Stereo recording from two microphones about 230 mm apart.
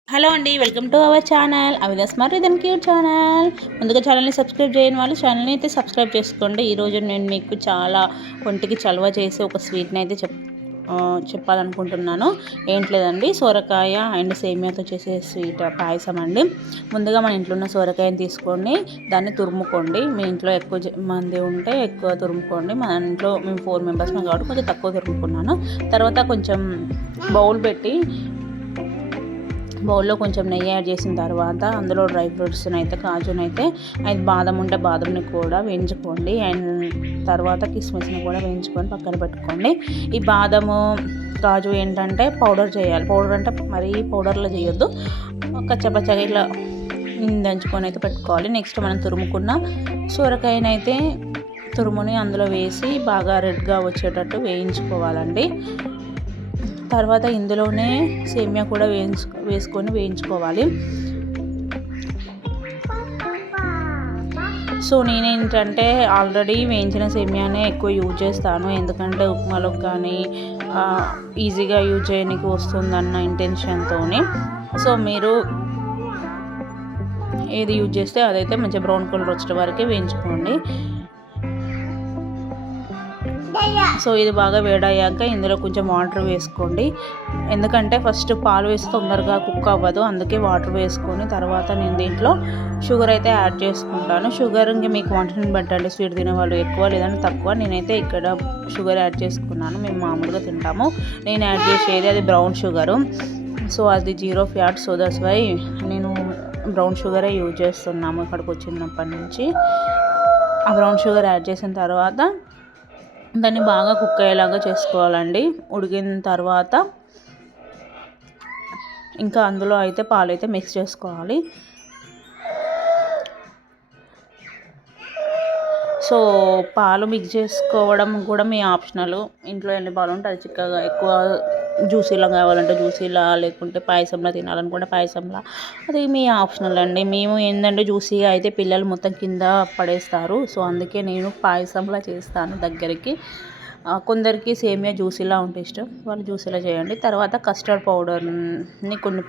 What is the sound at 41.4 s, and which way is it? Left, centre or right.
Speech, right.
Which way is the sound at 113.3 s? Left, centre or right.
Right.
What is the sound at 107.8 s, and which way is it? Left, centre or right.
Speech, centre.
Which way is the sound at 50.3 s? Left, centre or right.
Right.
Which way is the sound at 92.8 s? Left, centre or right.
Centre.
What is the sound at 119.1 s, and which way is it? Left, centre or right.
A woman's voice, right.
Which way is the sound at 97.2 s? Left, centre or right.
Centre.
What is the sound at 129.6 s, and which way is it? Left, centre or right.
Speech, centre.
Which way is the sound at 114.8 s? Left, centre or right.
Centre.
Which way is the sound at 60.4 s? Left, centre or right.
Right.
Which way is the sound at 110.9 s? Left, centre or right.
Right.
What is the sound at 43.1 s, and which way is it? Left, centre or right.
Speech, centre.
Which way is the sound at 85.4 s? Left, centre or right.
Right.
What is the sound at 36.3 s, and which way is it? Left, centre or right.
Speech, right.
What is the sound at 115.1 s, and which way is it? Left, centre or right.
A woman's voice, right.